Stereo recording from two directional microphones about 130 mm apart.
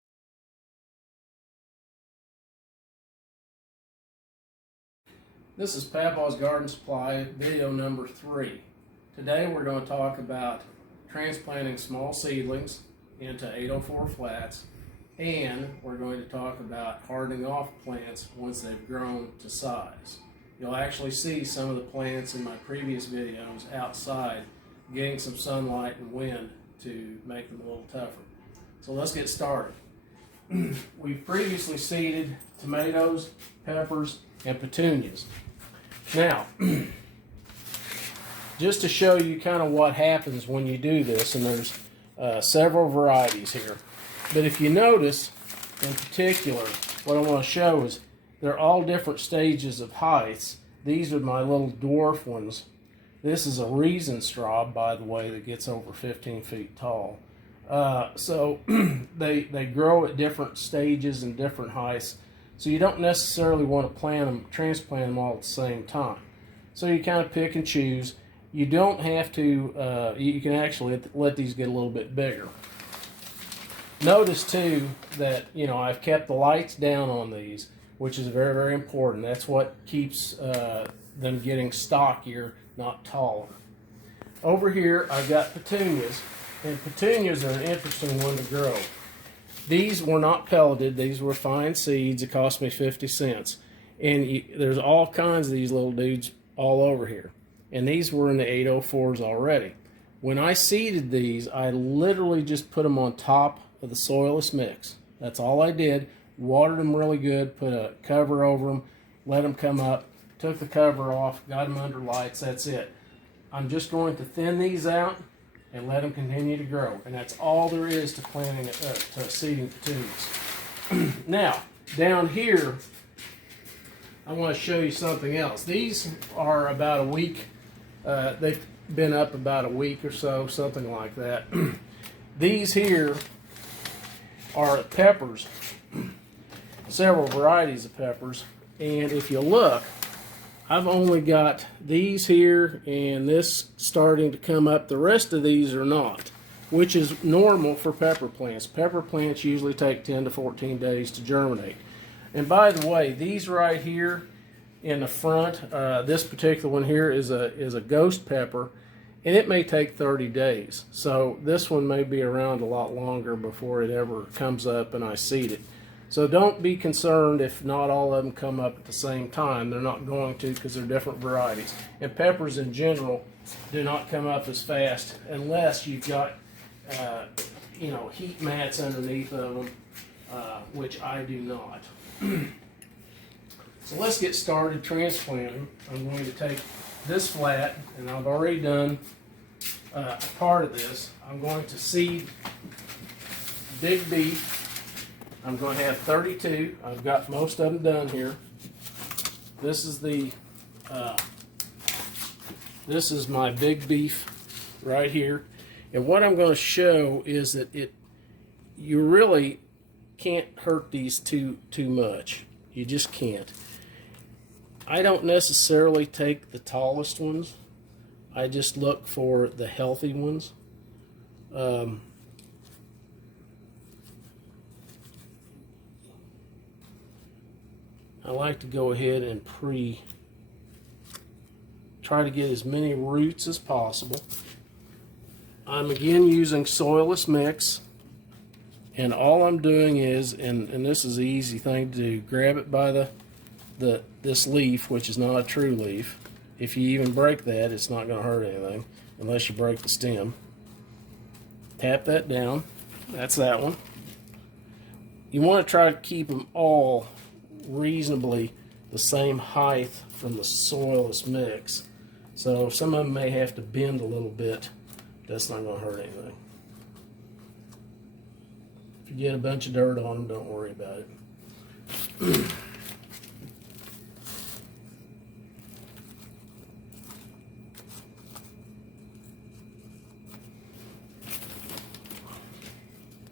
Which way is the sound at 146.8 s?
75° right (ahead or behind).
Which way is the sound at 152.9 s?
5° right (ahead or behind).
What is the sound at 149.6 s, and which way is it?
Speech, 35° right (ahead or behind).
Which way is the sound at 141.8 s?
45° right (ahead or behind).